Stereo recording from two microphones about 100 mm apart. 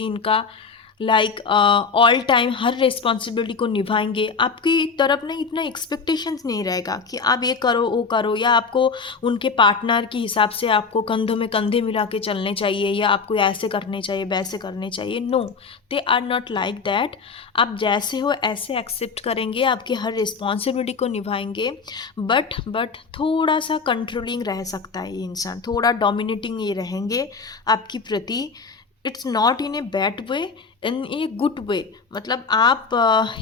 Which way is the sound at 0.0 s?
65° left (ahead or behind).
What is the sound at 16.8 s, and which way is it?
A woman's voice, 55° left (ahead or behind).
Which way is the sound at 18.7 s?
75° left (ahead or behind).